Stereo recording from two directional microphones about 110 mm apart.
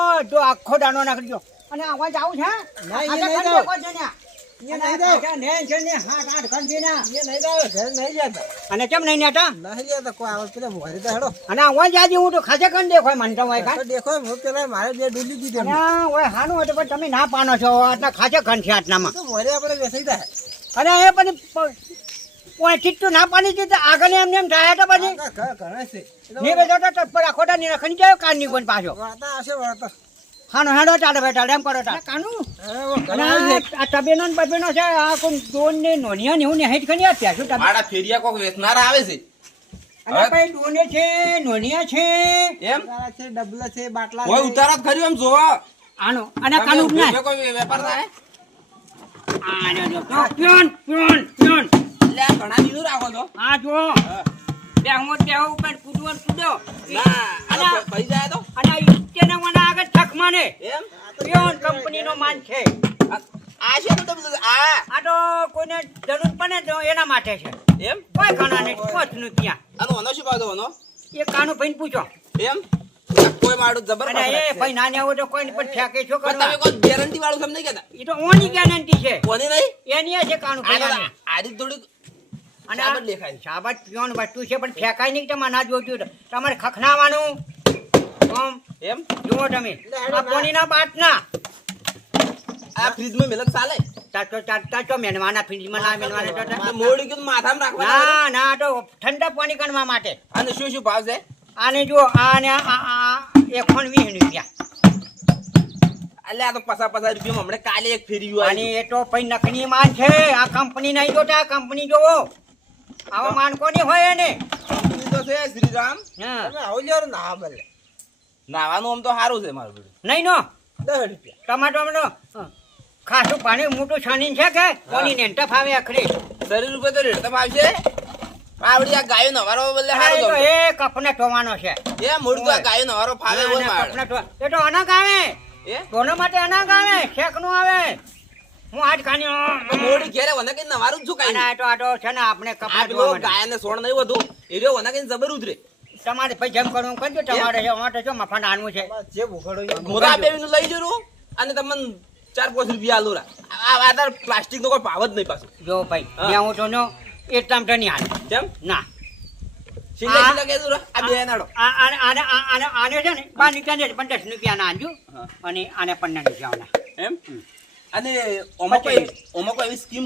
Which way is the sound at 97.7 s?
5° right (ahead or behind).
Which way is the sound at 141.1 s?
10° left (ahead or behind).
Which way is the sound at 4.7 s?
90° right.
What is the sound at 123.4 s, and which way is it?
Speech, 10° left (ahead or behind).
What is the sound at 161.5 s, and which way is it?
A woman's voice, 10° left (ahead or behind).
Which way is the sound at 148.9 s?
30° right (ahead or behind).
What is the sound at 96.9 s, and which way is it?
Speech, 25° left (ahead or behind).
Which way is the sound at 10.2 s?
20° right (ahead or behind).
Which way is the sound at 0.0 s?
20° left (ahead or behind).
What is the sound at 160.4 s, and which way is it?
A man's voice, 25° left (ahead or behind).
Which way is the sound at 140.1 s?
30° left (ahead or behind).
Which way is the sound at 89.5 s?
15° left (ahead or behind).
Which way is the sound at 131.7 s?
10° right (ahead or behind).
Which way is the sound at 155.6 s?
5° left (ahead or behind).